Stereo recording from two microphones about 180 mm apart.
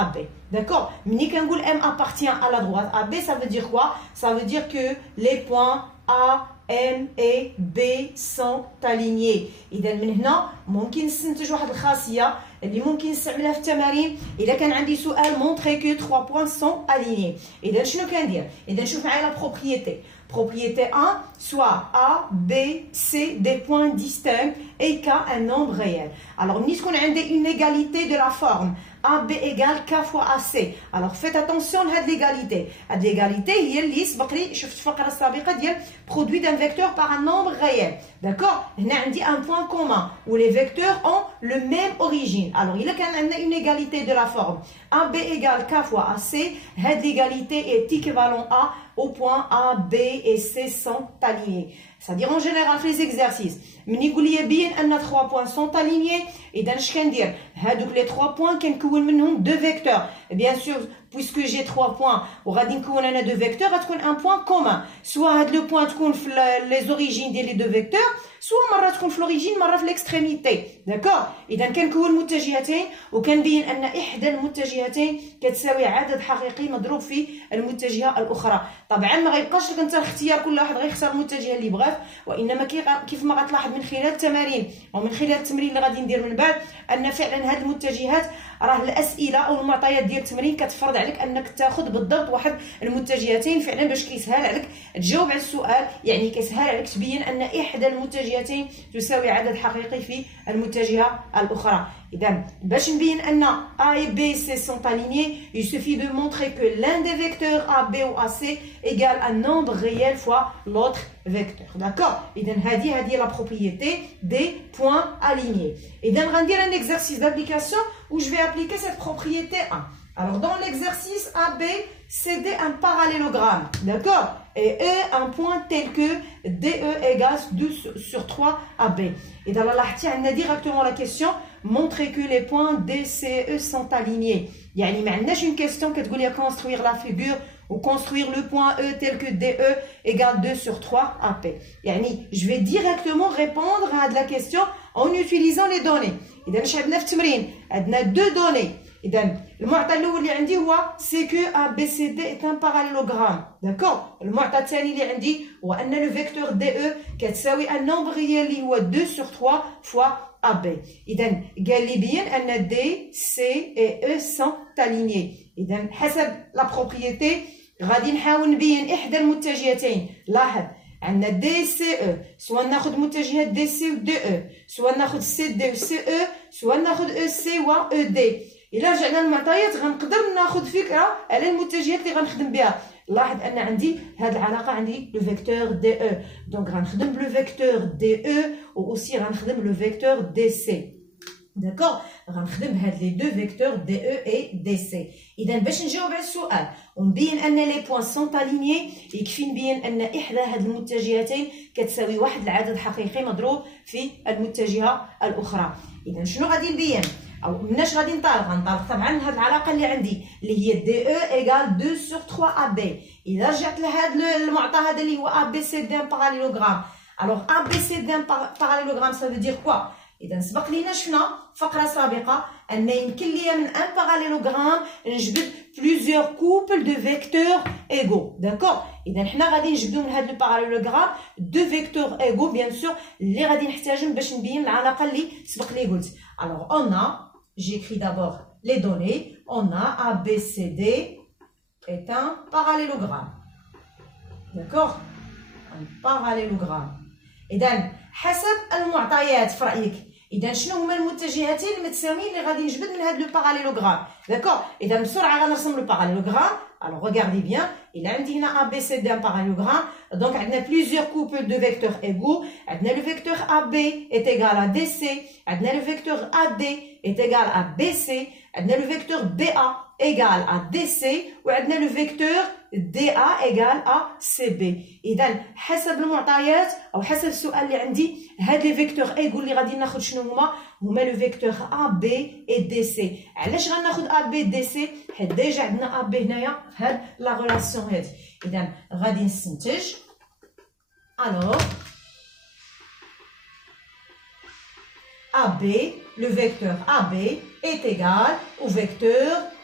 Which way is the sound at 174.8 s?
40° right (ahead or behind).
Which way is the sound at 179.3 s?
40° right (ahead or behind).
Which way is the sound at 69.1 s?
45° right (ahead or behind).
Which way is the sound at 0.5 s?
40° right (ahead or behind).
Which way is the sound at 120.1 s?
35° right (ahead or behind).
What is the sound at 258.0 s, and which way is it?
A woman's voice, 40° right (ahead or behind).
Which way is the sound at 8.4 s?
35° right (ahead or behind).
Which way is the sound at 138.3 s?
45° right (ahead or behind).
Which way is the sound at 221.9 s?
40° right (ahead or behind).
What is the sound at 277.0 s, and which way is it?
Speech, 45° right (ahead or behind).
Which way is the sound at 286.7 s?
35° right (ahead or behind).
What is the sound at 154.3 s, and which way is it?
Speech, 40° right (ahead or behind).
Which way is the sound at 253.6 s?
45° right (ahead or behind).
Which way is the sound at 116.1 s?
45° right (ahead or behind).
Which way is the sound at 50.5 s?
45° right (ahead or behind).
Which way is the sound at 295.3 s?
40° right (ahead or behind).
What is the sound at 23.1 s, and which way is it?
A woman's voice, 45° right (ahead or behind).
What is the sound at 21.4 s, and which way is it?
A woman's voice, 45° right (ahead or behind).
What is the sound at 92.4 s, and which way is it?
A woman's voice, 50° right (ahead or behind).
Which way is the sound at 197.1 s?
45° right (ahead or behind).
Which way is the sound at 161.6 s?
45° right (ahead or behind).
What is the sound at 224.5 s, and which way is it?
A woman's voice, 40° right (ahead or behind).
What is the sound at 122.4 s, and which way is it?
Speech, 40° right (ahead or behind).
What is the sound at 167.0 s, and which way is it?
A woman's voice, 45° right (ahead or behind).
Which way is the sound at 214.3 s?
40° right (ahead or behind).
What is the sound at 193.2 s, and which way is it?
Speech, 40° right (ahead or behind).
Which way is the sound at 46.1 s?
45° right (ahead or behind).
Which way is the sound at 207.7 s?
40° right (ahead or behind).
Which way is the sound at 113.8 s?
45° right (ahead or behind).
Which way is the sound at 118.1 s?
35° right (ahead or behind).